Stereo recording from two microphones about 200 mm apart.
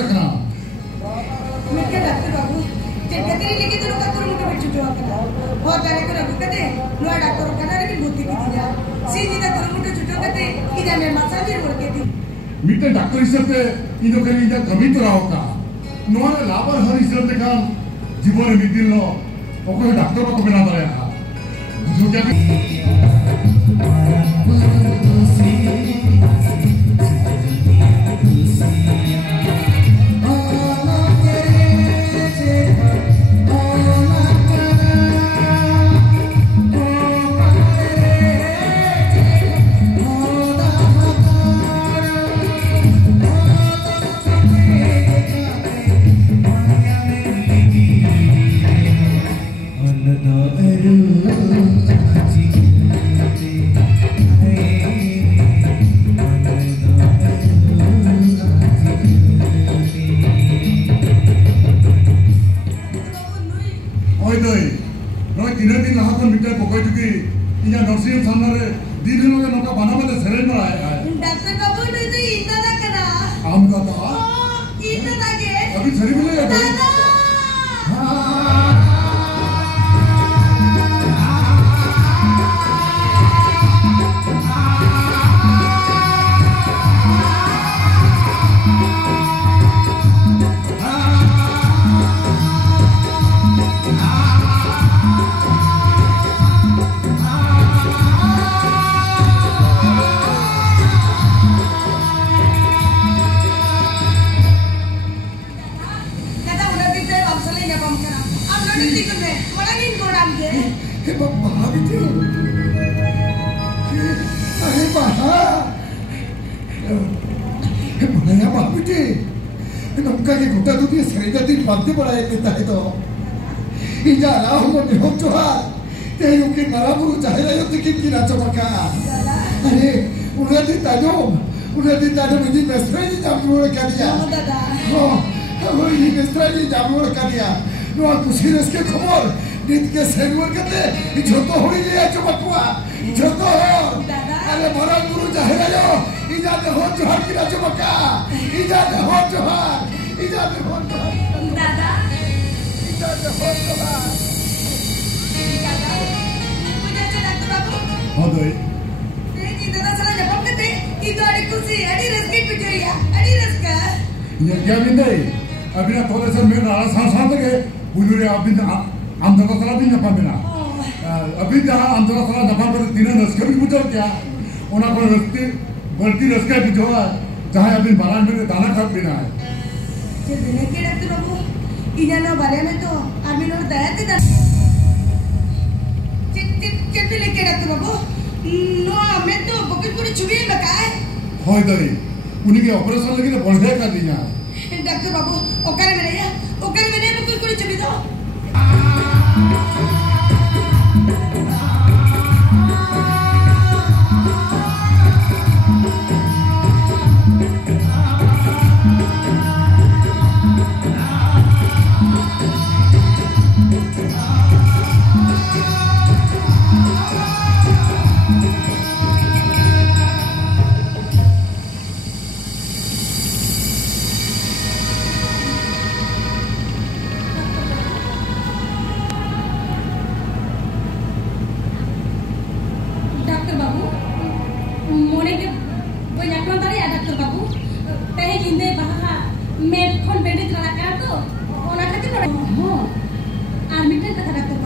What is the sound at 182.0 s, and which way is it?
Speech, 45° left (ahead or behind).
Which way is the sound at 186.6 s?
45° left (ahead or behind).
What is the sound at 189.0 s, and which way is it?
Speech, 45° left (ahead or behind).